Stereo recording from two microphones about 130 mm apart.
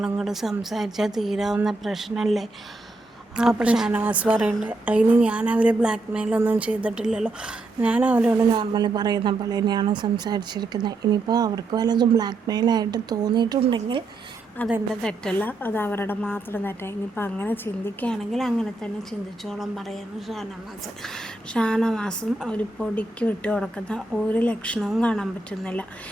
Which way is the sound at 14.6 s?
10° left (ahead or behind).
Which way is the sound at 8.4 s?
35° right (ahead or behind).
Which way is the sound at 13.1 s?
30° right (ahead or behind).